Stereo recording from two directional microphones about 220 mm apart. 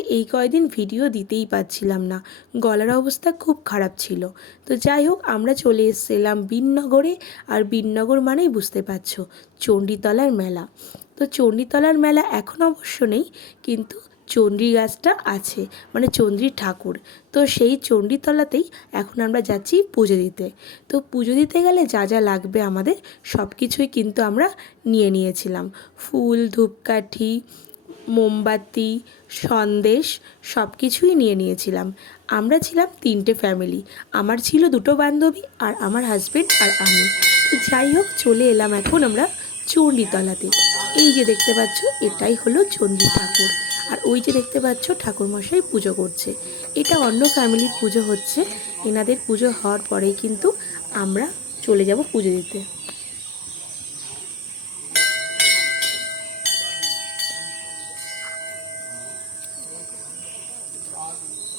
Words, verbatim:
এই কয়দিন ভিডিও দিতেই পারছিলাম না, গলার অবস্থা খুব খারাপ ছিল। তো যাই হোক, আমরা চলে এসেছিলাম বীরনগরে। আর বীরনগর মানেই বুঝতে পারছো চণ্ডীতলার মেলা। তো চণ্ডীতলার মেলা এখন অবশ্য নেই, কিন্তু চণ্ডী গাছটা আছে, মানে চণ্ডীর ঠাকুর। তো সেই চণ্ডীতলাতেই এখন আমরা যাচ্ছি পুজো দিতে। তো পুজো দিতে গেলে যা যা লাগবে আমাদের সব কিছুই কিন্তু আমরা নিয়ে নিয়েছিলাম। ফুল, ধূপকাঠি, মোমবাতি, সন্দেশ সব কিছুই নিয়ে নিয়েছিলাম। আমরা ছিলাম তিনটে ফ্যামিলি, আমার ছিল দুটো বান্ধবী আর আমার হাজব্যান্ড আর আমি। তো যাই হোক, চলে এলাম এখন আমরা চণ্ডীতলাতে। এই যে দেখতে পাচ্ছ, এটাই হলো চণ্ডী ঠাকুর। আর ওই যে দেখতে পাচ্ছ ঠাকুরমশাই পুজো করছে, এটা অন্য ফ্যামিলির পুজো হচ্ছে। এনাদের পুজো হওয়ার পরেই কিন্তু আমরা চলে যাব পুজো দিতে।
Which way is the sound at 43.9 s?
45° left (ahead or behind).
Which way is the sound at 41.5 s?
45° left (ahead or behind).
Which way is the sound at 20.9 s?
45° left (ahead or behind).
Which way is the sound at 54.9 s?
50° left (ahead or behind).